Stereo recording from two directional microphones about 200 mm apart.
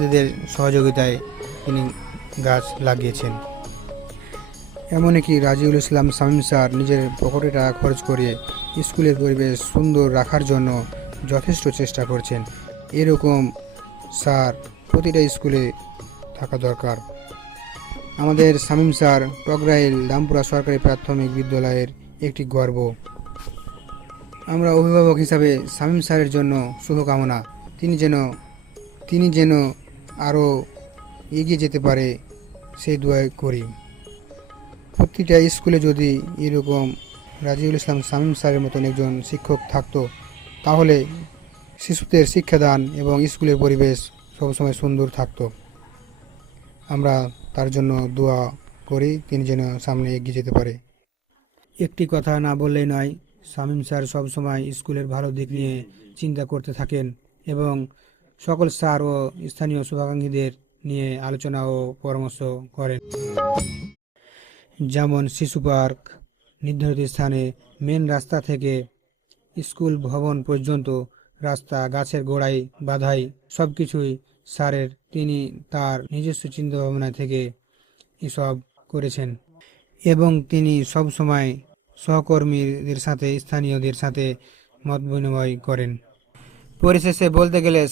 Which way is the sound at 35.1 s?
45° right (ahead or behind).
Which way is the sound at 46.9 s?
45° right (ahead or behind).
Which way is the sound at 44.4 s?
45° right (ahead or behind).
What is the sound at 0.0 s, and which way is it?
Speech, 45° right (ahead or behind).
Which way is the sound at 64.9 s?
35° right (ahead or behind).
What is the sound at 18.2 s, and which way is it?
Speech, 40° right (ahead or behind).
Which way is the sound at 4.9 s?
45° right (ahead or behind).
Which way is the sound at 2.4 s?
50° right (ahead or behind).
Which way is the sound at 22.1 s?
45° right (ahead or behind).